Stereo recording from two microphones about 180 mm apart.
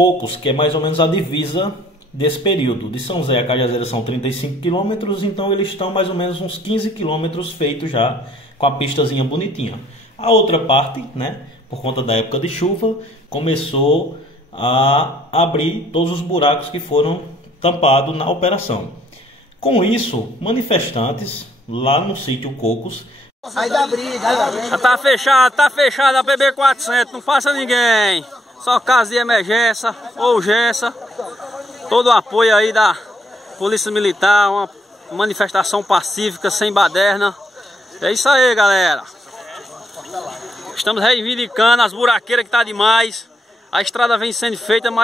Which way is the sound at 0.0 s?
30° left (ahead or behind).